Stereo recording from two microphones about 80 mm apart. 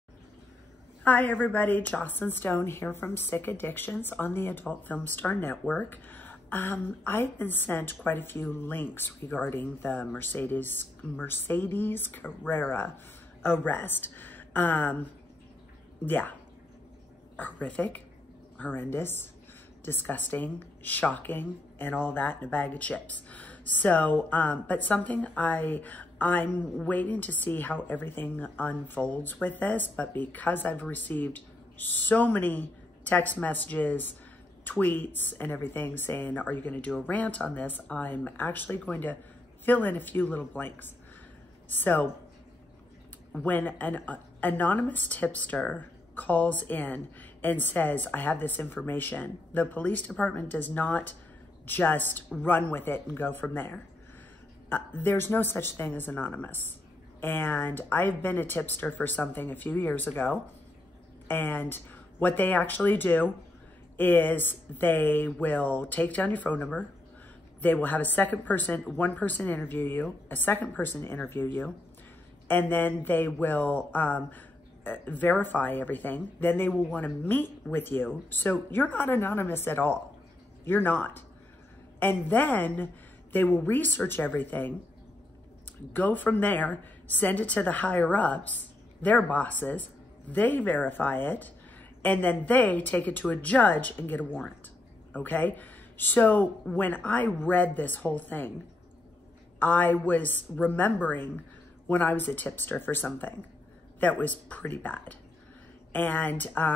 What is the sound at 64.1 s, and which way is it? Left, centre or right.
A woman's voice, left.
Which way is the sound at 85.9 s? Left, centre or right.
Left.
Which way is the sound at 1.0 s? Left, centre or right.
Centre.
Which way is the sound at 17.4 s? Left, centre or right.
Centre.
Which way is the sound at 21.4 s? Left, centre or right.
Left.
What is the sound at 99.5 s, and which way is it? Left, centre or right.
A woman's voice, left.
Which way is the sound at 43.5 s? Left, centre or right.
Left.